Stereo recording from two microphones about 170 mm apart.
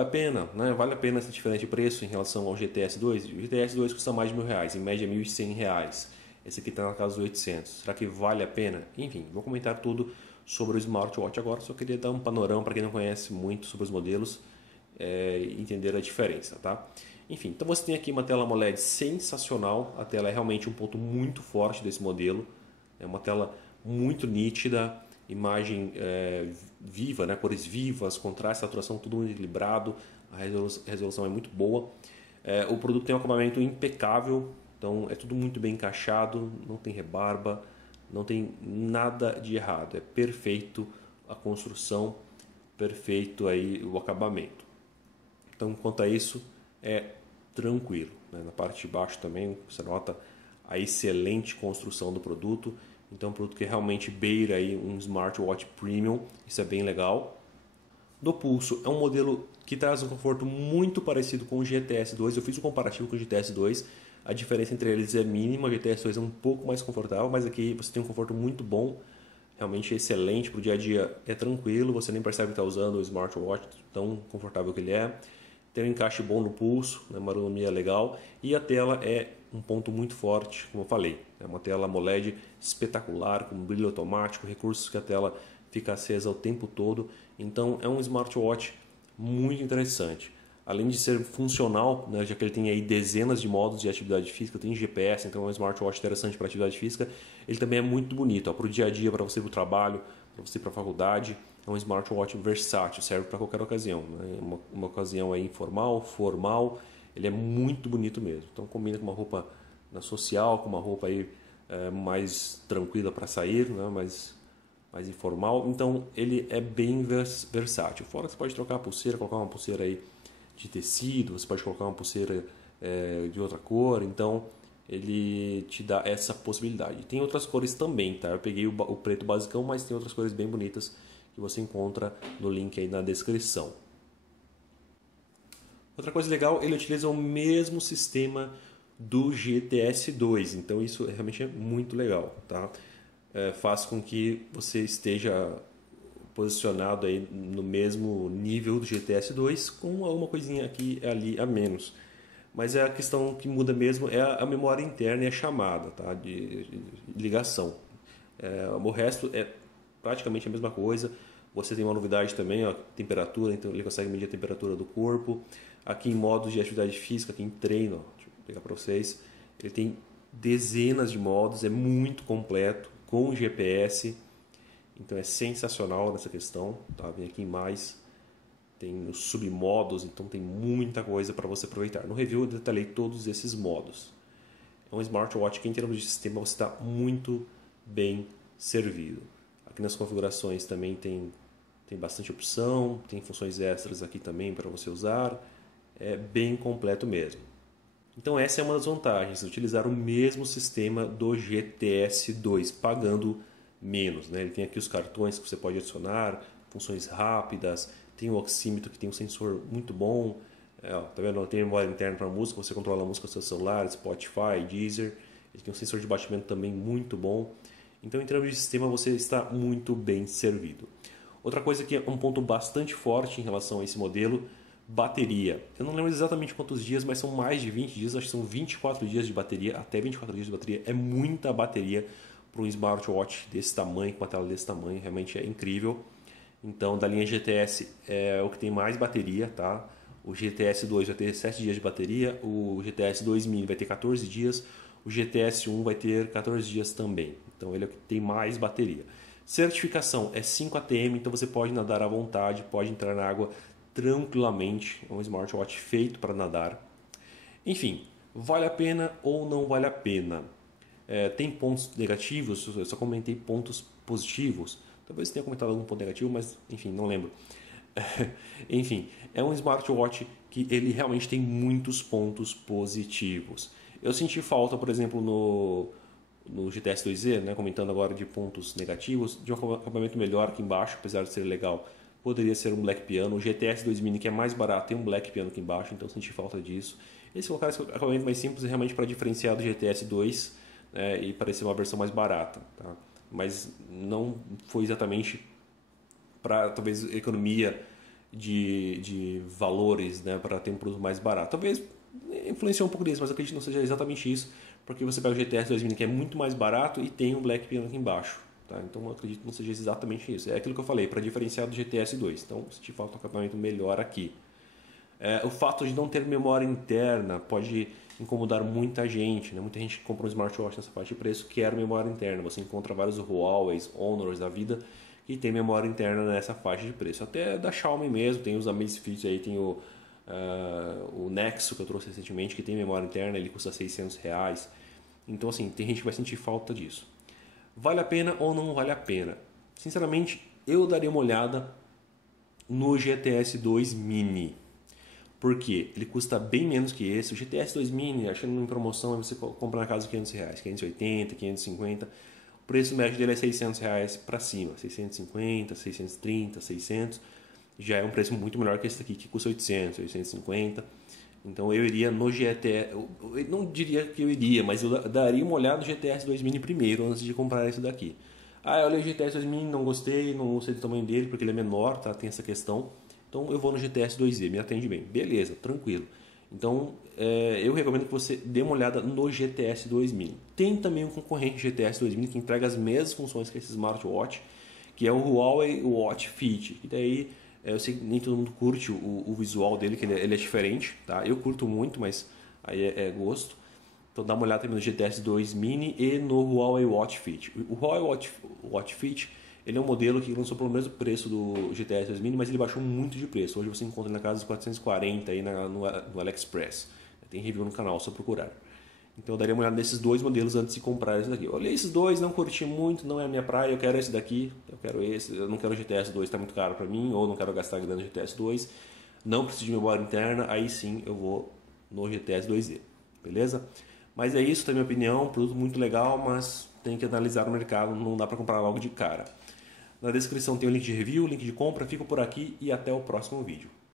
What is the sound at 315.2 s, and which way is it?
Speech, 45° left (ahead or behind).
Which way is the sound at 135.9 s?
40° left (ahead or behind).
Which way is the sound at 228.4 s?
40° left (ahead or behind).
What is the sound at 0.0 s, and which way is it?
Speech, 45° left (ahead or behind).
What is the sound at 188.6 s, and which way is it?
Speech, 45° left (ahead or behind).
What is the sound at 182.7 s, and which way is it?
Speech, 40° left (ahead or behind).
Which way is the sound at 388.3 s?
40° left (ahead or behind).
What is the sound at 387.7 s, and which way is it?
A man's voice, 50° left (ahead or behind).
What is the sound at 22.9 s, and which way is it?
Speech, 45° left (ahead or behind).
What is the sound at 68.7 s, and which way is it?
Speech, 40° left (ahead or behind).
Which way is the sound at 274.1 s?
40° left (ahead or behind).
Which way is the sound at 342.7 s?
40° left (ahead or behind).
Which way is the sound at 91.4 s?
35° left (ahead or behind).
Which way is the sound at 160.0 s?
40° left (ahead or behind).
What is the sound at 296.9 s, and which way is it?
Speech, 45° left (ahead or behind).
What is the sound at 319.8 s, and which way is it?
Speech, 40° left (ahead or behind).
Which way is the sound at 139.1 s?
40° left (ahead or behind).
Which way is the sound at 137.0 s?
40° left (ahead or behind).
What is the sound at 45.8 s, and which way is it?
A man's voice, 45° left (ahead or behind).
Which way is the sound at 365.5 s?
40° left (ahead or behind).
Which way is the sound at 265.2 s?
50° left (ahead or behind).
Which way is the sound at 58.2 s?
40° left (ahead or behind).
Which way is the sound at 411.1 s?
35° left (ahead or behind).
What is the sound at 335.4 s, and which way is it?
Speech, 55° left (ahead or behind).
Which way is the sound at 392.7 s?
40° left (ahead or behind).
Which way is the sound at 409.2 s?
50° left (ahead or behind).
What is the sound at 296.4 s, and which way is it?
Speech, 40° left (ahead or behind).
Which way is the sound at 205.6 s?
45° left (ahead or behind).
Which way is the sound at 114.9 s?
35° left (ahead or behind).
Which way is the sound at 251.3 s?
45° left (ahead or behind).